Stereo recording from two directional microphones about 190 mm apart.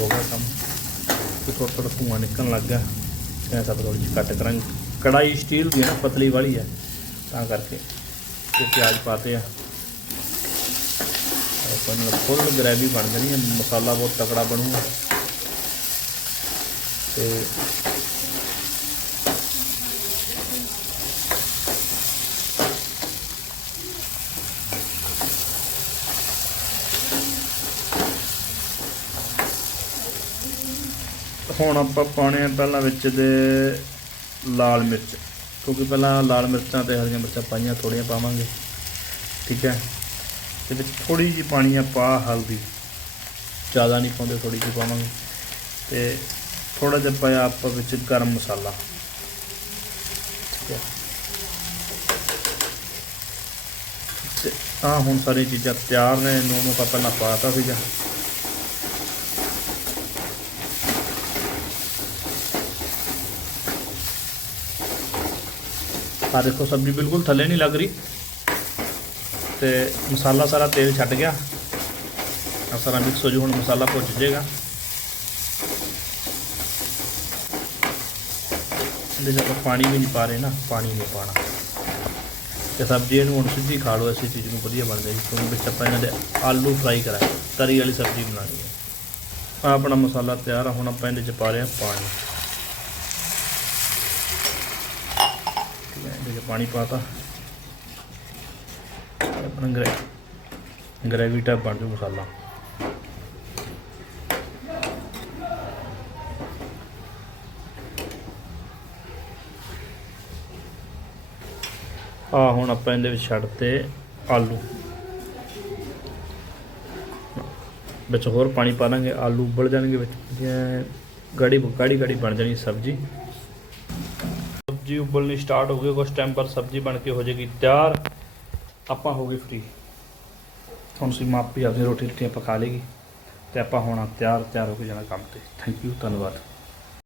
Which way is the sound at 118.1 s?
5° left (ahead or behind).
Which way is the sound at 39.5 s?
15° left (ahead or behind).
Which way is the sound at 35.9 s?
15° left (ahead or behind).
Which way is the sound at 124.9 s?
Centre (ahead or behind).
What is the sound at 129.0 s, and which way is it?
Speech, 15° left (ahead or behind).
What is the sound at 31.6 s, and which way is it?
Frying, 15° left (ahead or behind).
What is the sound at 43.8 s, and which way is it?
Speech, 20° left (ahead or behind).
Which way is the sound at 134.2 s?
15° left (ahead or behind).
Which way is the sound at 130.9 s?
10° left (ahead or behind).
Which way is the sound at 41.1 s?
15° left (ahead or behind).